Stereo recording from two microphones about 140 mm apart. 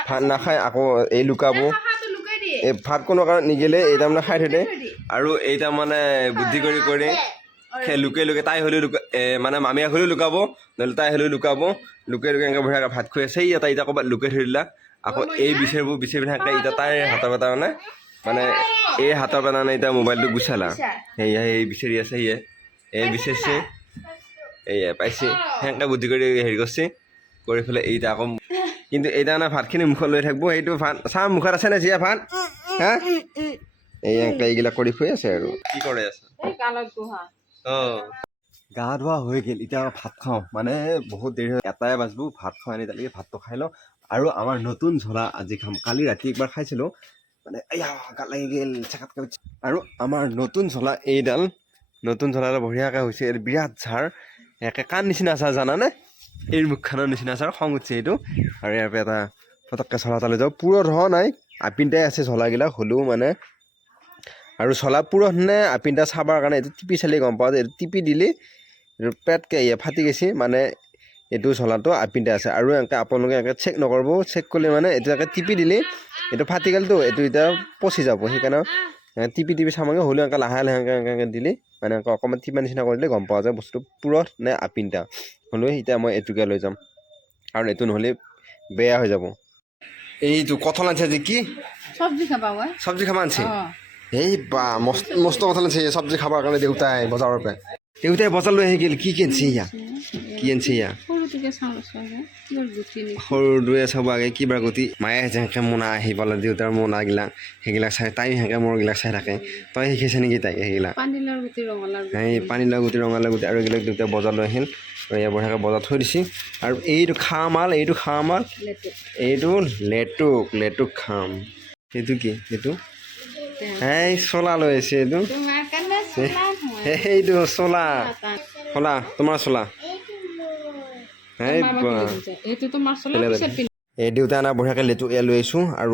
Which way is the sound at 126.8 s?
Centre (ahead or behind).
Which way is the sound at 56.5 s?
5° right (ahead or behind).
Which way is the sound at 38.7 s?
15° left (ahead or behind).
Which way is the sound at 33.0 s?
15° left (ahead or behind).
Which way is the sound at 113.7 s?
10° right (ahead or behind).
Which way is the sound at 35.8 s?
Centre (ahead or behind).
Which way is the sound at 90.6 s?
5° left (ahead or behind).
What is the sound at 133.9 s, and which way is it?
Speech, 5° left (ahead or behind).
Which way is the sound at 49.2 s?
15° right (ahead or behind).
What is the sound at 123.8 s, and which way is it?
Speech, 15° left (ahead or behind).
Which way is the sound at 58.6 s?
10° left (ahead or behind).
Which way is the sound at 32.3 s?
20° left (ahead or behind).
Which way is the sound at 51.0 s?
Centre (ahead or behind).